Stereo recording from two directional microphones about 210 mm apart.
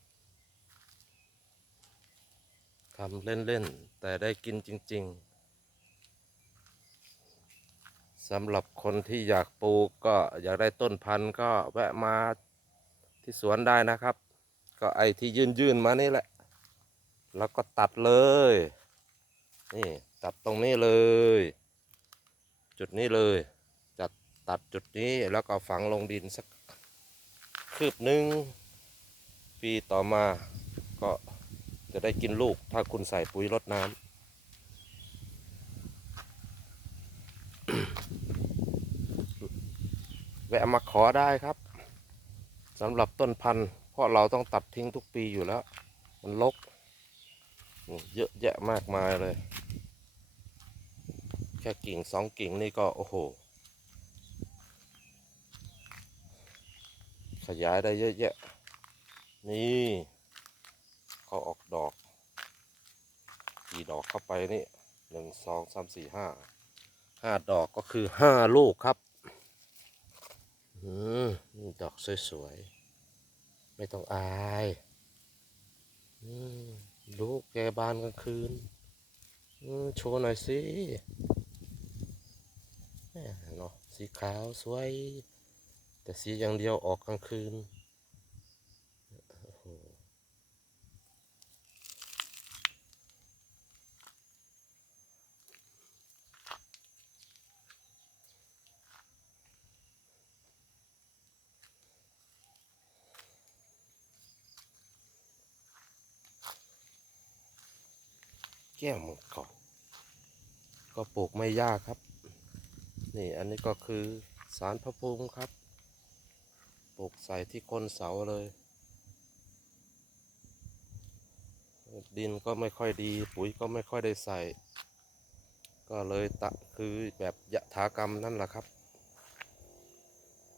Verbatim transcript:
ทำเล่นๆแต่ได้กินจริงๆสำหรับคนที่อยากปลูกก็อยากได้ต้นพันธุ์ก็แวะมาที่สวนได้นะครับก็ไอที่ยื่นๆมานี่แหละแล้วก็ตัดเลยนี่ตัดตรงนี้เลยจุดนี้เลยจัดตัดจุดนี้แล้วก็ฝังลงดินสักคืบหนึ่งปีต่อมาก็จะได้กินลูกถ้าคุณใส่ปุ๋ยรดน้ำ แวะมาขอได้ครับสำหรับต้นพันธุ์เพราะเราต้องตัดทิ้งทุกปีอยู่แล้วมันรกเยอะแยะมากมายเลยแค่กิ่งสองกิ่งนี่ก็โอ้โหขยายได้เยอะแยะนี่เขาออกดอกกี่ดอกเข้าไปนี่หนึ่งสองสามสี่ห้าห้าดอกก็คือห้าลูกครับอืมดอกสวยๆไม่ต้องอายอืมลูกแกบานกลางคืนอืมโชว์หน่อยสิเนาะสีขาวสวยแต่สีอย่างเดียวออกกลางคืนแก้วมังกรก็ปลูกไม่ยากครับนี่อันนี้ก็คือศาลพระภูมิครับปลูกใส่ที่ก้นเสาเลยดินก็ไม่ค่อยดีปุ๋ยก็ไม่ค่อยได้ใส่ก็เลยตะคือแบบยถากรรมนั่นแหละครับ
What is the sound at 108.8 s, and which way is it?
Cricket, 5° right (ahead or behind).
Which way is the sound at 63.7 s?
Centre (ahead or behind).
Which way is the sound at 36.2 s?
15° right (ahead or behind).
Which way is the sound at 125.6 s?
Centre (ahead or behind).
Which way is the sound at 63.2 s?
15° left (ahead or behind).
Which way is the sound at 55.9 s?
Centre (ahead or behind).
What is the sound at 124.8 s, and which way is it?
Cricket, 20° right (ahead or behind).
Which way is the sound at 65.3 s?
5° right (ahead or behind).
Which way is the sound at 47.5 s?
5° right (ahead or behind).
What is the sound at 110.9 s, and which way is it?
Speech, 10° right (ahead or behind).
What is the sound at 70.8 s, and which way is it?
Speech, 5° left (ahead or behind).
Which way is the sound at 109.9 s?
20° right (ahead or behind).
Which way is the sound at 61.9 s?
5° right (ahead or behind).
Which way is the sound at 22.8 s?
5° left (ahead or behind).